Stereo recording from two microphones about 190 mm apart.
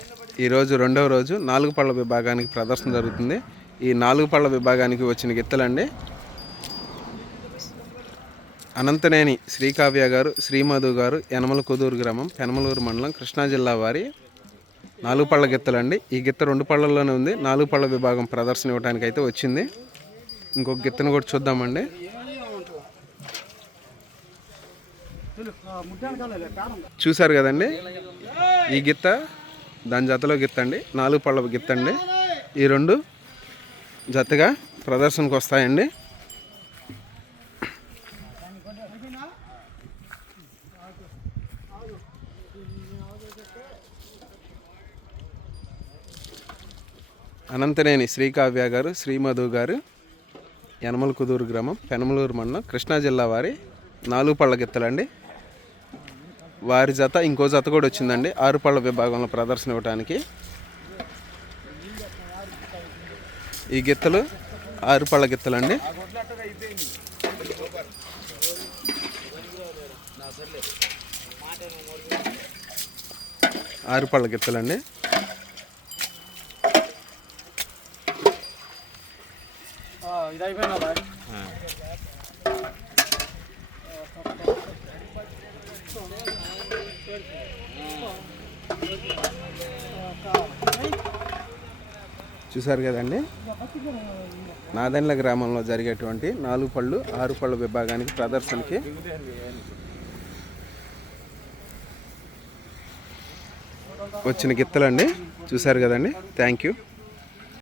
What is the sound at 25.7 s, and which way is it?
Speech, 15° left (ahead or behind).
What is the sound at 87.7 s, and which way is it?
Vehicle, 45° right (ahead or behind).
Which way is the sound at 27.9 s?
65° right (ahead or behind).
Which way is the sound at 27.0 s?
5° right (ahead or behind).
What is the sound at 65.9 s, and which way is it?
Speech, 65° right (ahead or behind).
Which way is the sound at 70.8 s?
60° right (ahead or behind).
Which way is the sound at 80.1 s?
Centre (ahead or behind).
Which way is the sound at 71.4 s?
40° right (ahead or behind).